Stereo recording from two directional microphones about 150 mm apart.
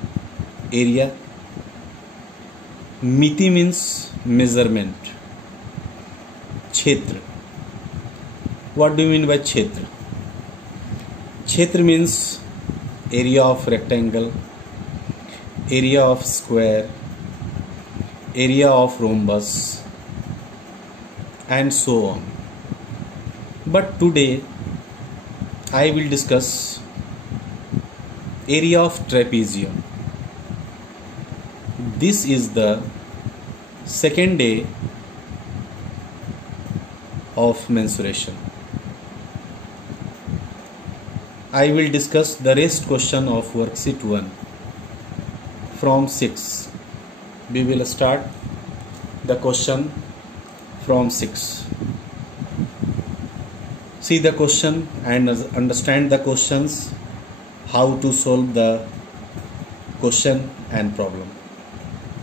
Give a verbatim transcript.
area. मिति means measurement. क्षेत्र. What do you mean by क्षेत्र? क्षेत्र means area of rectangle, area of square, area of rhombus, and so on. But today I will discuss area of trapezium. This is the second day of mensuration. I will discuss the rest question of worksheet one from six. We will start the question from six. See the question and understand the questions, how to solve the question and problem.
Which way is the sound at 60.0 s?
65° left (ahead or behind).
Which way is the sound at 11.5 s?
65° left (ahead or behind).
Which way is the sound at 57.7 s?
65° left (ahead or behind).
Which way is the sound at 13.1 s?
90° left.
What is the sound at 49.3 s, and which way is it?
Speech, 40° left (ahead or behind).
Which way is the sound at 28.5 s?
70° left (ahead or behind).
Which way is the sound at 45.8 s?
85° left.